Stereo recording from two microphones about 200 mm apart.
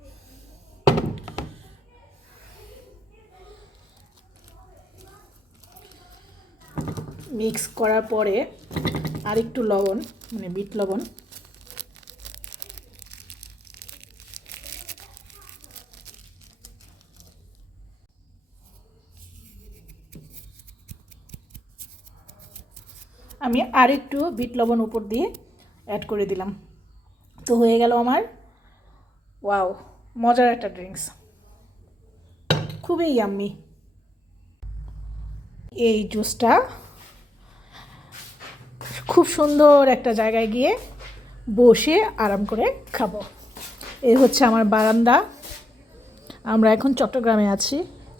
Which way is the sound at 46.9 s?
30° right (ahead or behind).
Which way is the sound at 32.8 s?
15° right (ahead or behind).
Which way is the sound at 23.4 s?
5° right (ahead or behind).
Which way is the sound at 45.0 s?
25° right (ahead or behind).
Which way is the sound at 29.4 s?
5° right (ahead or behind).